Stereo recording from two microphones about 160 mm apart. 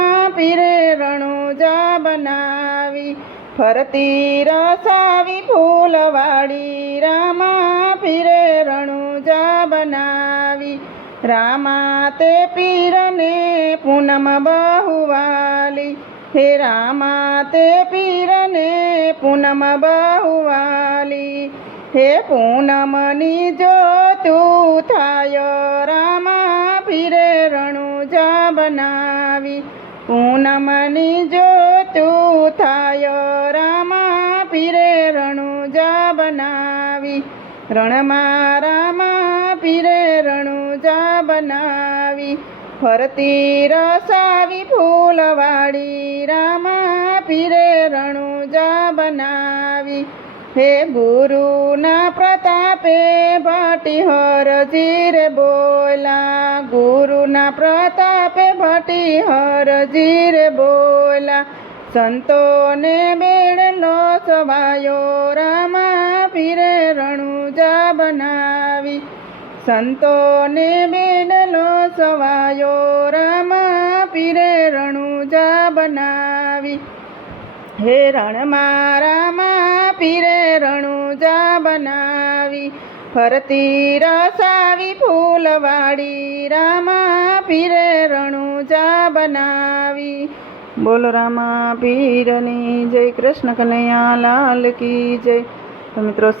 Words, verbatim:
પીરે રણુજા બનાવી ફરતી રસાવી ફૂલવાડી રામા પીરે રણુજા બનાવી રામા તે પીરને પૂનમ બહુવાલી હે રામા તે પીરને પૂનમ બહુવાલી હે પૂનમની જો તું થાય રામા પીરે રણુજા બનાવી પૂનમની જો તું થાય રામા પીરે રણુજા બનાવી રણમાં રામા પીરે રણુજા બનાવી ફરતી રસાવી ફૂલવાડી રામા પીરે રણુજા બનાવી હે ગુરુના પ્રતાપે ભટ્ટી હરજી રે બોલા ગુરુના પ્રતાપે ભટ્ટી હરજી રે બોલા સંતોને બેડલો સવાયો રામા પીરે રણુજા બનાવી સંતોને બેડલો સવાયો રામા પીરે રણુજા બનાવી હે રણમાં રામા પીરે રણુજા બનાવી ફરતી રસાવી ફૂલવાડી રામા પીરે રણુજા બનાવી બોલો રામા પીરની જય. કૃષ્ણ કનૈયા લાલ કી જય. તો મિત્રો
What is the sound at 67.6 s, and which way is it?
Female singing, 75° right (ahead or behind).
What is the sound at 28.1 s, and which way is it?
Female singing, 65° right (ahead or behind).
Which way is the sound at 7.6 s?
55° right (ahead or behind).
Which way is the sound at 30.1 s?
55° right (ahead or behind).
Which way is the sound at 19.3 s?
55° right (ahead or behind).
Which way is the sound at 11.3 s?
70° right (ahead or behind).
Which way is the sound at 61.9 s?
65° right (ahead or behind).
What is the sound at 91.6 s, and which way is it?
Mantra, 50° right (ahead or behind).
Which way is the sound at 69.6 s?
65° right (ahead or behind).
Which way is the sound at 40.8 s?
70° right (ahead or behind).